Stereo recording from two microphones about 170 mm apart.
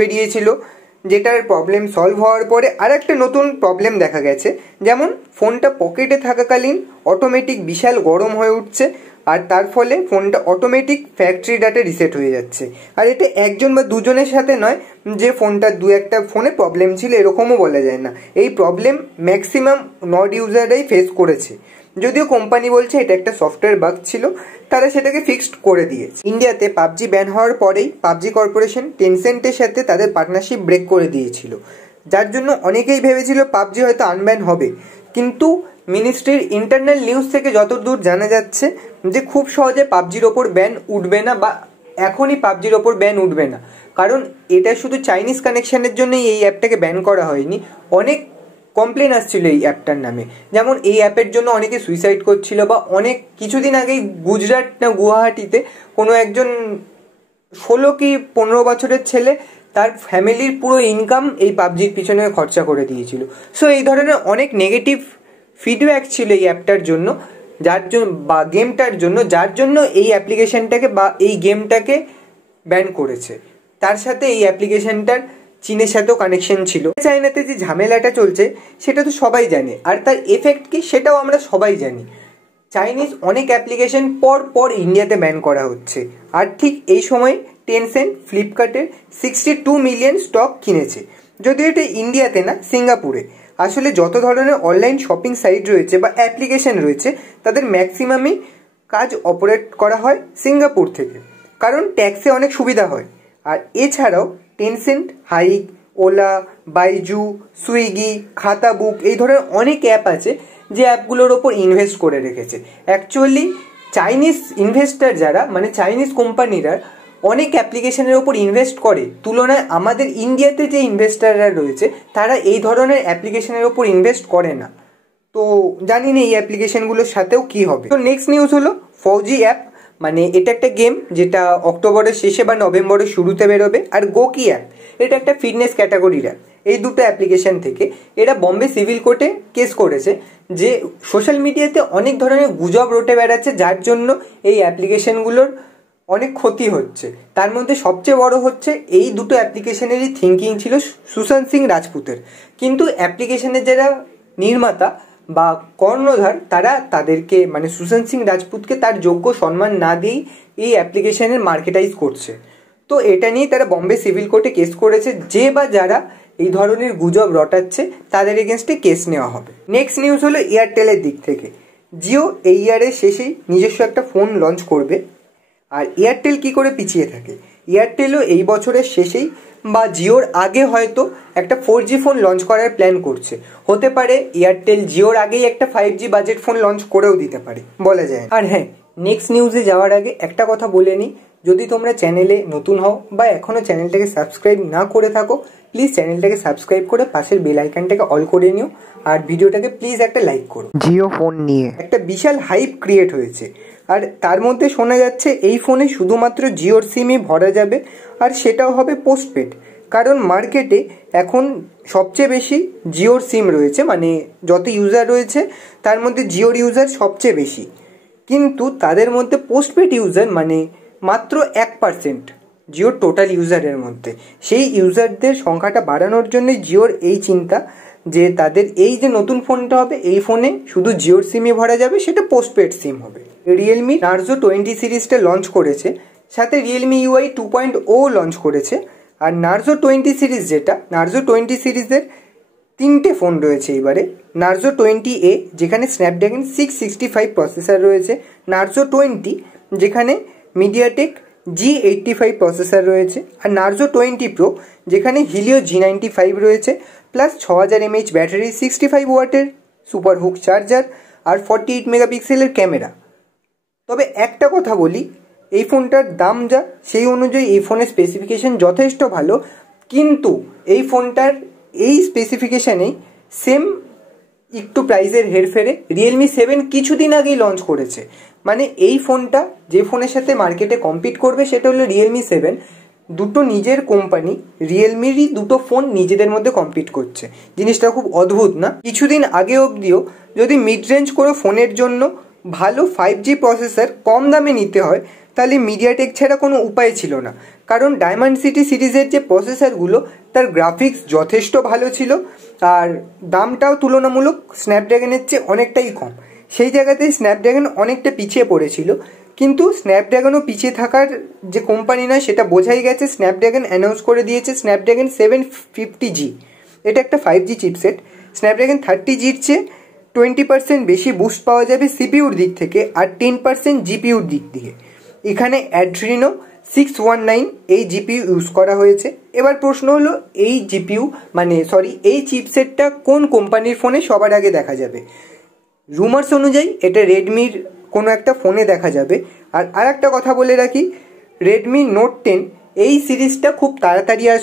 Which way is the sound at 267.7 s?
10° left (ahead or behind).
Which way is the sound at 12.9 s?
20° right (ahead or behind).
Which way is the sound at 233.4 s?
10° right (ahead or behind).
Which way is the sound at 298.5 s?
Centre (ahead or behind).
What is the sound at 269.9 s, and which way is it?
Speech, centre (ahead or behind).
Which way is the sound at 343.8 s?
5° right (ahead or behind).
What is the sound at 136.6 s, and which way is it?
Speech, 10° right (ahead or behind).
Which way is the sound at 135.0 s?
5° left (ahead or behind).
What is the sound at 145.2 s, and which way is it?
Speech, 5° left (ahead or behind).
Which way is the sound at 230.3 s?
5° left (ahead or behind).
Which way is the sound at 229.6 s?
5° right (ahead or behind).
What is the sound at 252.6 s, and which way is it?
Speech, 10° right (ahead or behind).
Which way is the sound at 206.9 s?
10° right (ahead or behind).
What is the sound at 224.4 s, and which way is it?
Speech, 10° right (ahead or behind).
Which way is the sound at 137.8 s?
5° left (ahead or behind).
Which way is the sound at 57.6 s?
5° left (ahead or behind).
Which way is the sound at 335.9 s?
5° right (ahead or behind).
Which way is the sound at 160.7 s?
10° left (ahead or behind).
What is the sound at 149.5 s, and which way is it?
Speech, 15° left (ahead or behind).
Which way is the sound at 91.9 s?
5° right (ahead or behind).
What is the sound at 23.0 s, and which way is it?
Speech, 10° right (ahead or behind).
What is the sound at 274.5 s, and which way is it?
Speech, 5° left (ahead or behind).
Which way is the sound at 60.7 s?
10° left (ahead or behind).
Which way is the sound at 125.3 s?
20° right (ahead or behind).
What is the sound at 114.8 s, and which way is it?
Speech, 5° right (ahead or behind).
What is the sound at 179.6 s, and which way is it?
Speech, 5° right (ahead or behind).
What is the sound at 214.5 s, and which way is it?
Speech, 10° right (ahead or behind).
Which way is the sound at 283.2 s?
5° right (ahead or behind).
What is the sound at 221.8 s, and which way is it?
Speech, 10° left (ahead or behind).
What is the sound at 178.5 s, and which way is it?
Speech, 20° right (ahead or behind).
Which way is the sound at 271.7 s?
10° right (ahead or behind).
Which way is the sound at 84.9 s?
5° right (ahead or behind).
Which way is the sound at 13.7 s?
15° right (ahead or behind).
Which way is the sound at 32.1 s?
15° right (ahead or behind).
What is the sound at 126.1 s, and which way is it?
Speech, 5° right (ahead or behind).